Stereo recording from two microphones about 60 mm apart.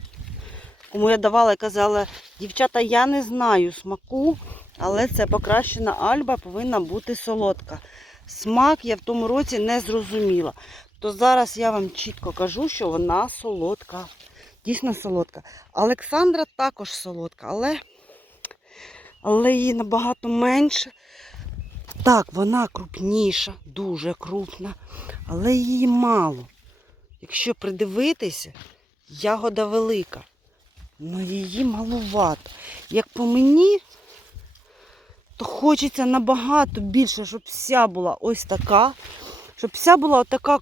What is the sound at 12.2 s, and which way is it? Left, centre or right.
Speech, left.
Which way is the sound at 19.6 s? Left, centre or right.
Left.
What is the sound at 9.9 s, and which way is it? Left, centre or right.
Speech, left.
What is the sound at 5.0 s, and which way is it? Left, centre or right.
Speech, left.